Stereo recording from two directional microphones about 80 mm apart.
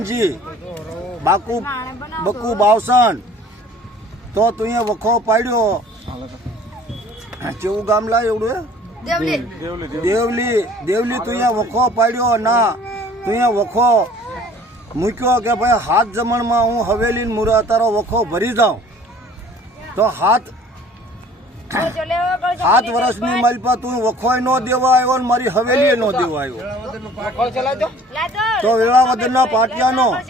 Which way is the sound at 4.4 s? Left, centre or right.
Right.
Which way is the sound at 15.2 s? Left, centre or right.
Right.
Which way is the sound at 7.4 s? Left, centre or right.
Right.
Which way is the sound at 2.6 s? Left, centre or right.
Right.